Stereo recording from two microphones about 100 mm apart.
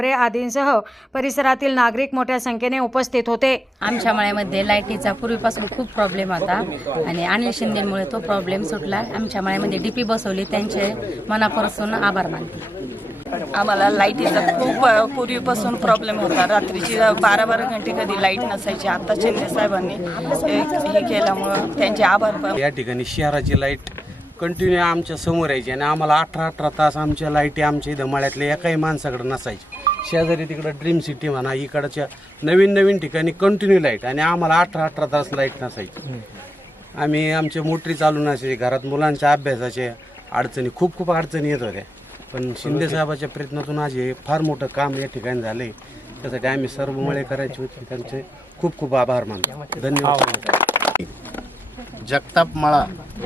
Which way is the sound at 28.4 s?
5° right (ahead or behind).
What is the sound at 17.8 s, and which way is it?
Speech, 15° right (ahead or behind).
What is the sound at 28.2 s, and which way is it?
A man's voice, 20° right (ahead or behind).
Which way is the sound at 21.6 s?
10° right (ahead or behind).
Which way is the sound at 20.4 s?
10° right (ahead or behind).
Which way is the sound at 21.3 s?
15° left (ahead or behind).